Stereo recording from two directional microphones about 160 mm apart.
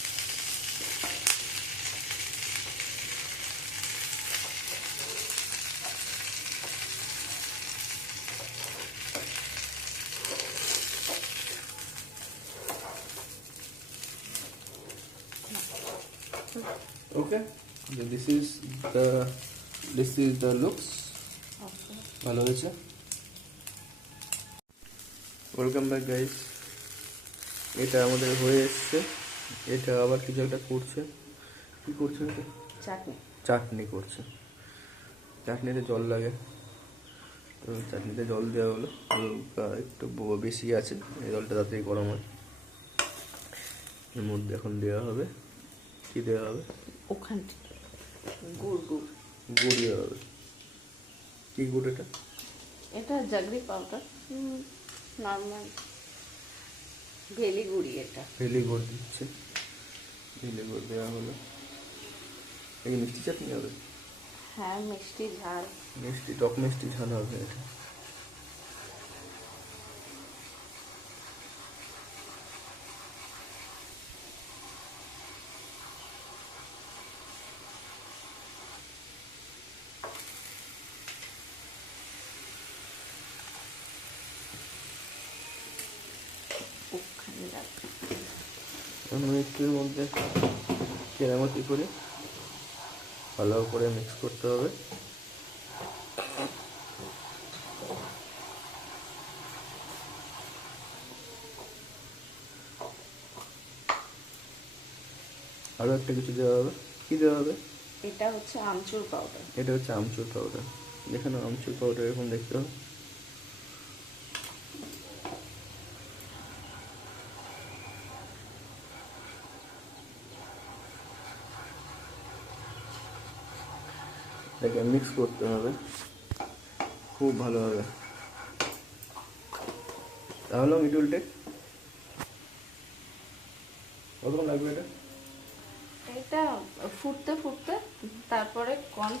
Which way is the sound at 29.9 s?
15° right (ahead or behind).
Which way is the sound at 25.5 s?
Centre (ahead or behind).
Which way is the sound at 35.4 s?
15° right (ahead or behind).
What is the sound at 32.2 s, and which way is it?
A man's voice, 10° right (ahead or behind).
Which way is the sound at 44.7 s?
10° right (ahead or behind).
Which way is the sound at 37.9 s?
15° right (ahead or behind).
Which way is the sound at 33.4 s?
15° right (ahead or behind).